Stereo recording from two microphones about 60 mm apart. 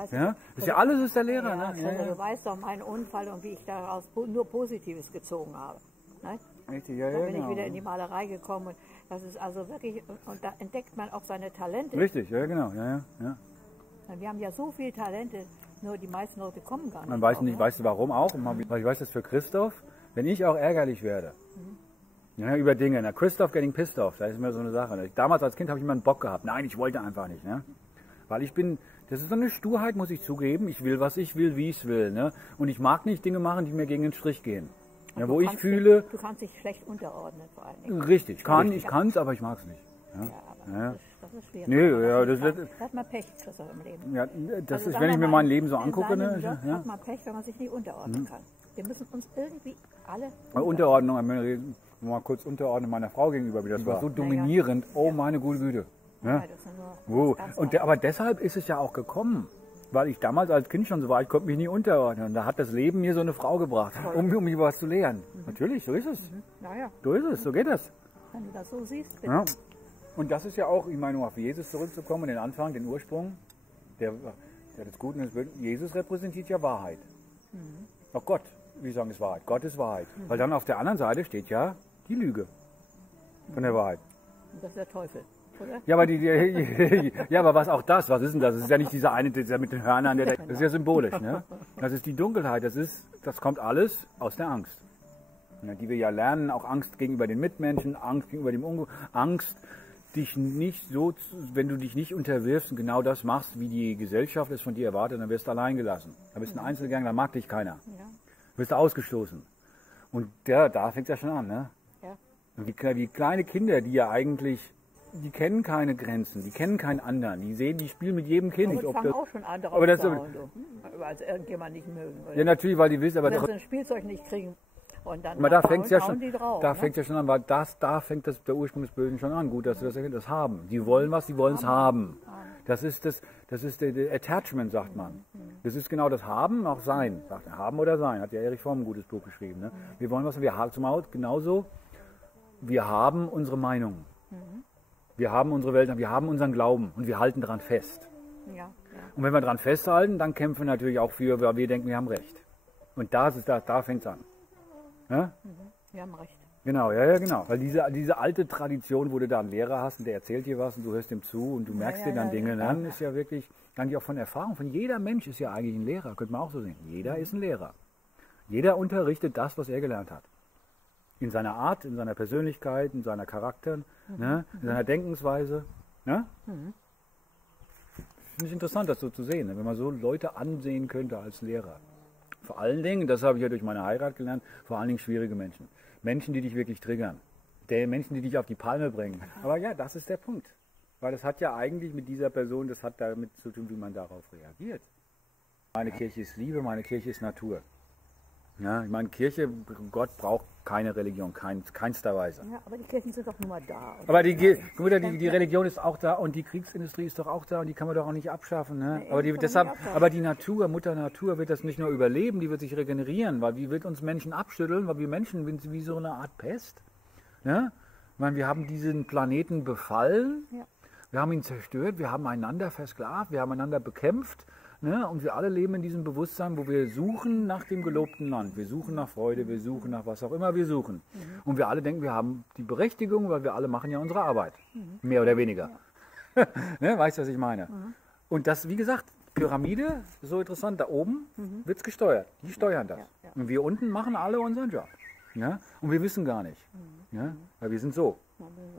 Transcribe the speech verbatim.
Ja, das ist ja alles ist der Lehrer. Ja, ne? Ja, ja. Du weißt doch meinen Unfall und wie ich daraus nur Positives gezogen habe. Ne? Richtig, ja, da bin ja, genau. ich wieder in die Malerei gekommen. Das ist also wirklich, und da entdeckt man auch seine Talente. Richtig, ja genau. Ja, ja, ja. Wir haben ja so viele Talente, nur die meisten Leute kommen gar nicht. Man weiß nicht, ne? Weißt du warum auch? Weil ich weiß das für Christoph, wenn ich auch ärgerlich werde, mhm. ja, über Dinge, na, Christoph getting pissed off, das ist mir so eine Sache. Damals als Kind habe ich immer einen Bock gehabt. Nein, ich wollte einfach nicht. Ne? Weil ich bin, das ist so eine Sturheit, muss ich zugeben. Ich will, was ich will, wie ich es will. Ne? Und ich mag nicht Dinge machen, die mir gegen den Strich gehen. Ja, wo ich fühle... Dich, du kannst dich schlecht unterordnen vor allen Dingen. Richtig, kann, Richtig. ich kann es, aber ich mag es nicht. Ja, ja aber ja. Das, ist, das ist schwierig. Nee, ja, das, das, das hat man Pech, Christoph, im Leben. Ja, das also, ist, wenn ich mir mein Leben so angucke... Ne, Job ja. hat man Pech, wenn man sich nicht unterordnen mhm. kann. Wir müssen uns irgendwie alle... Unterordnen. Unterordnung, mal kurz unterordnen meiner Frau gegenüber, das war so dominierend. Ja. Oh, meine gute Güte. Ja. Ja, wow. Und der, aber deshalb ist es ja auch gekommen. Weil ich damals als Kind schon so war, ich konnte mich nie unterordnen. Und da hat das Leben mir so eine Frau gebracht, um, um mir was zu lernen. Mhm. Natürlich, so ist es. Mhm. Ja, ja. So ist es, so geht das. Wenn du das so siehst, bitte. Ja. Und das ist ja auch, ich meine, um auf Jesus zurückzukommen, den Anfang, den Ursprung, der, der das Gute ist, Jesus repräsentiert ja Wahrheit. Mhm. Auch Gott, wir sagen es Wahrheit, Gott ist Wahrheit. Mhm. Weil dann auf der anderen Seite steht ja die Lüge von der Wahrheit. Und das ist der Teufel. Oder? Ja, aber die, die, ja, aber was auch das? Was ist denn das? Das ist ja nicht dieser eine, der mit den Hörnern, der, das ist ja symbolisch. Ne? Das ist die Dunkelheit. Das ist, das kommt alles aus der Angst, ja, die wir ja lernen. Auch Angst gegenüber den Mitmenschen, Angst gegenüber dem Unge, Angst, dich nicht so, wenn du dich nicht unterwirfst und genau das machst, wie die Gesellschaft es von dir erwartet, dann wirst du allein gelassen. Dann bist du ein Einzelgänger, dann mag dich keiner. Ja. Wirst du ausgestoßen. Und der, da fängt es ja schon an. Ne? Ja. Und wie, wie kleine Kinder, die ja eigentlich die kennen keine Grenzen, die kennen keinen anderen, die sehen, die spielen mit jedem Kind. Aber fangen auch schon an, darauf zu hauen, weil es irgendjemand nicht mögen. Oder? Ja, natürlich, weil die wissen, aber... Wenn sie ein Spielzeug nicht kriegen und dann da fängt ja schon, die drauf. Da ne? fängt ja schon an, weil das, da fängt das, der Ursprung des Bösen schon an. Gut, dass sie das, das haben. Die wollen was, die wollen es haben. Das ist das, das ist der, der Attachment, sagt man. Das ist genau das Haben, auch Sein. Sagt er, haben oder Sein, hat ja Erich Fromm ein gutes Buch geschrieben. Ne? Wir wollen was, wir haben zum Haus genauso, wir haben unsere Meinung. Mhm. Wir haben unsere Welt, wir haben unseren Glauben und wir halten daran fest. Ja, ja. Und wenn wir daran festhalten, dann kämpfen wir natürlich auch für, weil wir denken, wir haben Recht. Und das ist, da, da fängt es an. Ja? Mhm, wir haben Recht. Genau, ja, ja, genau. Weil diese, diese alte Tradition, wo du da einen Lehrer hast und der erzählt dir was und du hörst ihm zu und du merkst ja, ja, dir dann ja, Dinge, ja, dann ja. ist ja wirklich, eigentlich auch von Erfahrung, von jeder Mensch ist ja eigentlich ein Lehrer, könnte man auch so sehen. Jeder mhm. ist ein Lehrer. Jeder unterrichtet das, was er gelernt hat. In seiner Art, in seiner Persönlichkeit, in seiner Charakter, mhm. ne, in seiner Denkensweise. Ne? Mhm. Finde ich interessant, das so zu sehen, ne? Wenn man so Leute ansehen könnte als Lehrer. Vor allen Dingen, das habe ich ja durch meine Heirat gelernt, vor allen Dingen schwierige Menschen. Menschen, die dich wirklich triggern. Der Menschen, die dich auf die Palme bringen. Aber ja, das ist der Punkt. Weil das hat ja eigentlich mit dieser Person, das hat damit zu tun, wie man darauf reagiert. Meine Kirche ist Liebe, meine Kirche ist Natur. Ja, ich meine, Kirche, Gott braucht keine Religion, kein, keinster Weise. Ja, aber die Kirchen sind doch nur mal da. Aber die, die, die Religion ist auch da und die Kriegsindustrie ist doch auch da und die kann man doch auch nicht abschaffen. Ne? Nee, aber, die, deshalb, abschaffen. aber die Natur, Mutter Natur wird das nicht nur überleben, die wird sich regenerieren, weil die wird uns Menschen abschütteln, weil wir Menschen sind wie so eine Art Pest. Ne? Ich meine, wir haben diesen Planeten befallen, ja. wir haben ihn zerstört, wir haben einander versklavt, wir haben einander bekämpft. Ne? Und wir alle leben in diesem Bewusstsein, wo wir suchen nach dem gelobten Land. Wir suchen nach Freude, wir suchen nach was auch immer wir suchen. Mhm. Und wir alle denken, wir haben die Berechtigung, weil wir alle machen ja unsere Arbeit. Mhm. Mehr oder weniger. Ja. ne? Weißt du, was ich meine? Mhm. Und das, wie gesagt, Pyramide, so interessant, da oben mhm. wird es gesteuert. Die steuern das. Ja, ja. Und wir unten machen alle unseren Job. Ja? Und wir wissen gar nicht. Mhm. Ja? Weil wir sind so.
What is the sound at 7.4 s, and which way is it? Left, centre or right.
Speech, right.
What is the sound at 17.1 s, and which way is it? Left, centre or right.
A man's voice, left.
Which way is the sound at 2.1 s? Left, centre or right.
Right.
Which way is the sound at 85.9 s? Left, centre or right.
Left.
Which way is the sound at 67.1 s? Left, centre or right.
Left.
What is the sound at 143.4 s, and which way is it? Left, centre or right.
A man's voice, left.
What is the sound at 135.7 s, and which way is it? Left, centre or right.
A man's voice, left.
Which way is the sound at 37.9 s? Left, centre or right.
Left.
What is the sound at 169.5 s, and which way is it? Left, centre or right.
Speech, left.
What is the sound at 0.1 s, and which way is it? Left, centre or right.
A man's voice, left.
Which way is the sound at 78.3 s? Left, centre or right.
Left.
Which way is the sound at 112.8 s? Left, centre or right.
Left.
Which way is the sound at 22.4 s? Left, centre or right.
Left.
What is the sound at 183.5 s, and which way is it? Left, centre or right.
A man's voice, left.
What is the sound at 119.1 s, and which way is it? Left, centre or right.
A man's voice, right.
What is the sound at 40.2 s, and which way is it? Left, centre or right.
A man's voice, left.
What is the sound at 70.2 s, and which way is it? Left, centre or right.
A man's voice, left.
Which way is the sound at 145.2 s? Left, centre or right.
Centre.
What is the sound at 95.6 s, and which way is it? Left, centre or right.
Speech, left.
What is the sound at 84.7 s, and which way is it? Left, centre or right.
Speech, right.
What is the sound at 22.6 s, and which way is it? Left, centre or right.
A man's voice, left.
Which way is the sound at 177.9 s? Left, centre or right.
Right.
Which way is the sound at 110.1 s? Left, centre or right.
Left.